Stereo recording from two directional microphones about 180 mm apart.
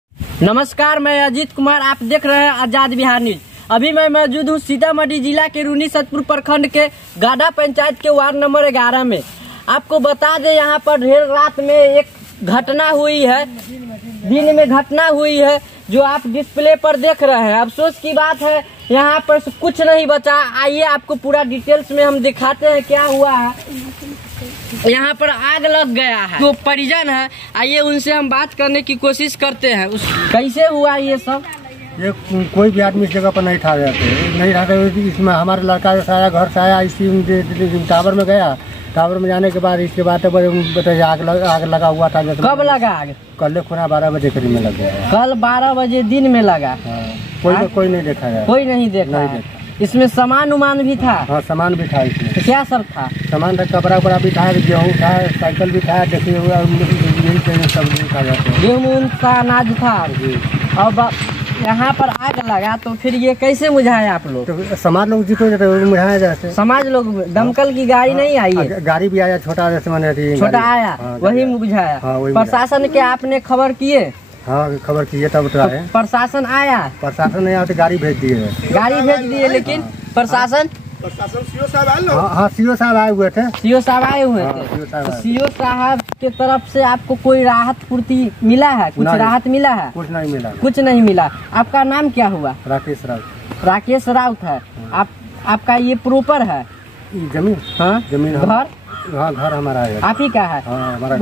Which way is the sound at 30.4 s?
20° left (ahead or behind).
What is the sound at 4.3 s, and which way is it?
A man's voice, 15° left (ahead or behind).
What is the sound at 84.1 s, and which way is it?
Speech, 15° left (ahead or behind).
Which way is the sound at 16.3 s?
15° left (ahead or behind).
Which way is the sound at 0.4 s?
35° left (ahead or behind).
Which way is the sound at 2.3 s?
20° left (ahead or behind).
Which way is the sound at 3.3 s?
35° left (ahead or behind).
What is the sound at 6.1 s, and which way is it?
Speech, 25° left (ahead or behind).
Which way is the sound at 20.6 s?
25° left (ahead or behind).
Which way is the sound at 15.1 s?
30° left (ahead or behind).